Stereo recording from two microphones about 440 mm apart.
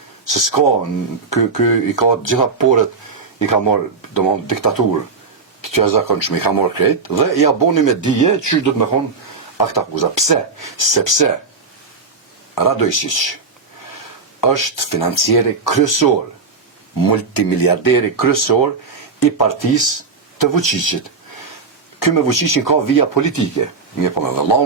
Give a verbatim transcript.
Så s'ka, ky ky i ka gjitha poret i ka marrë, domethënë diktaturë. Që e zakonshme i ka marrë krejt dhe ja boni me dije që do të më thonë akta akuza. Pse? Sepse Radojčić është financieri kryesor, multimiliarderi kryesor i partisë të Vučićit. Ky me Vučićin ka vija politike. Mirë po me vëllai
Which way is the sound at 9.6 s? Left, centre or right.
Left.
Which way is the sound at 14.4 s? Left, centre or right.
Left.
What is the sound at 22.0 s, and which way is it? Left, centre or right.
Speech, left.